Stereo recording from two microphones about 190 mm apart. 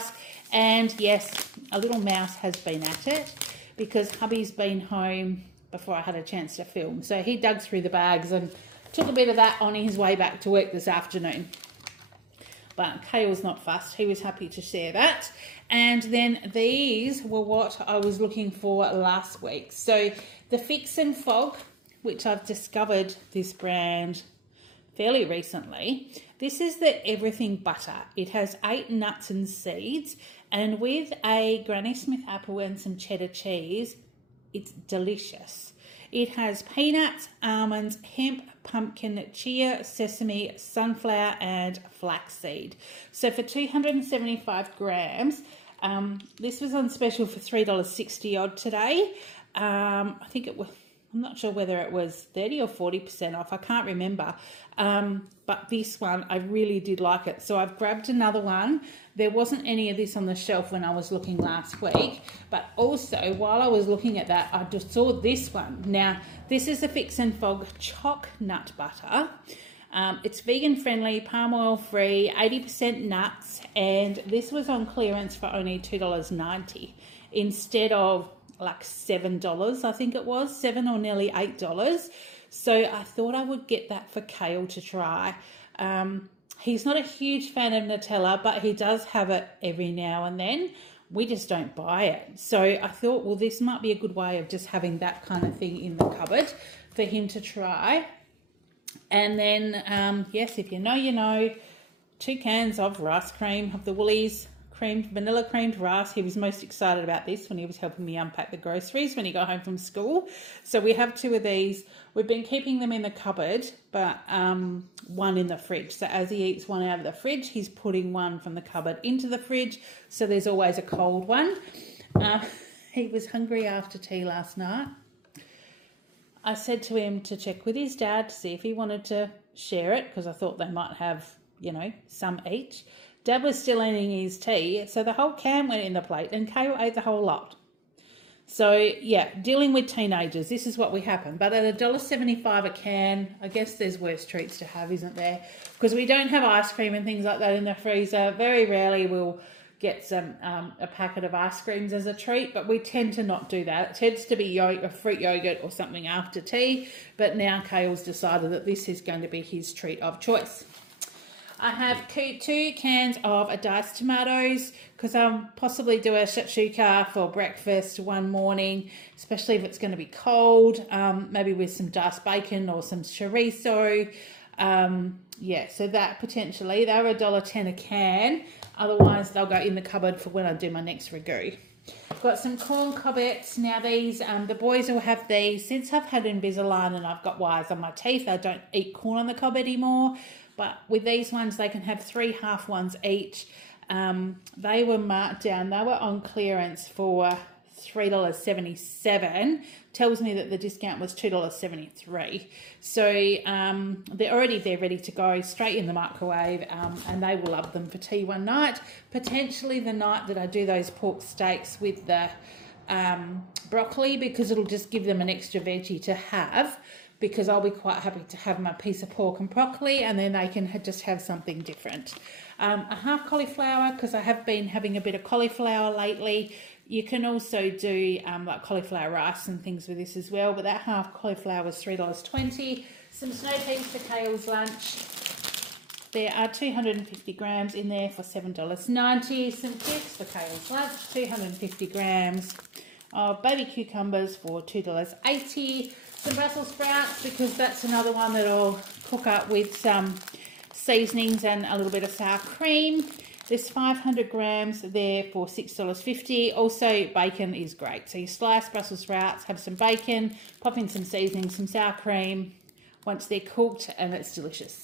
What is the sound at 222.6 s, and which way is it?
A woman's voice, 60° right (ahead or behind).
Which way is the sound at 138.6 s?
30° right (ahead or behind).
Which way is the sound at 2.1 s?
40° right (ahead or behind).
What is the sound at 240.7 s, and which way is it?
A woman's voice, 45° right (ahead or behind).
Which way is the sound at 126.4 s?
35° right (ahead or behind).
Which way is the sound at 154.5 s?
45° right (ahead or behind).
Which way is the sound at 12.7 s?
40° right (ahead or behind).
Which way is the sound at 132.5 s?
35° right (ahead or behind).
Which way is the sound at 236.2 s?
45° right (ahead or behind).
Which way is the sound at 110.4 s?
35° right (ahead or behind).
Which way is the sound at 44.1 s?
35° right (ahead or behind).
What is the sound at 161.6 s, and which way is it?
Speech, 45° right (ahead or behind).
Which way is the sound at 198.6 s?
45° right (ahead or behind).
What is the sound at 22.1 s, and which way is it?
A woman's voice, 50° right (ahead or behind).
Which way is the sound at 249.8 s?
45° right (ahead or behind).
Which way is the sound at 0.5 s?
40° right (ahead or behind).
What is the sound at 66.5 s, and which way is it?
A woman's voice, 45° right (ahead or behind).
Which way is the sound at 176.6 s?
45° right (ahead or behind).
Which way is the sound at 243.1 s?
40° right (ahead or behind).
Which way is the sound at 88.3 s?
35° right (ahead or behind).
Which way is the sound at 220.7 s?
50° right (ahead or behind).